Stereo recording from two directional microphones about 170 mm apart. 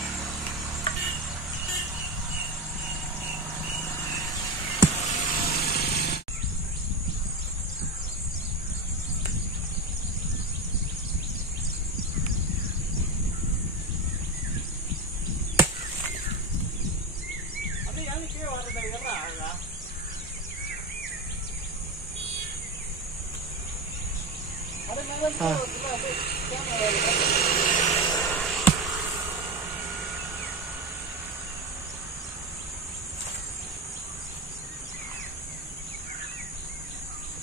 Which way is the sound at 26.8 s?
70° left (ahead or behind).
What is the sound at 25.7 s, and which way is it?
Snake, 60° left (ahead or behind).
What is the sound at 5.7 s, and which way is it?
Vehicle, 70° left (ahead or behind).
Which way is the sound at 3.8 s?
20° left (ahead or behind).